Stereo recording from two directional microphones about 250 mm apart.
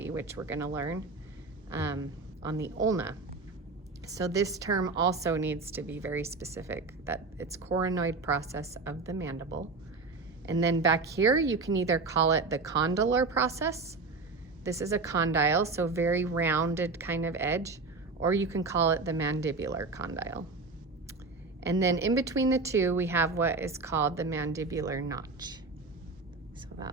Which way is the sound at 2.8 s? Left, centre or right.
Centre.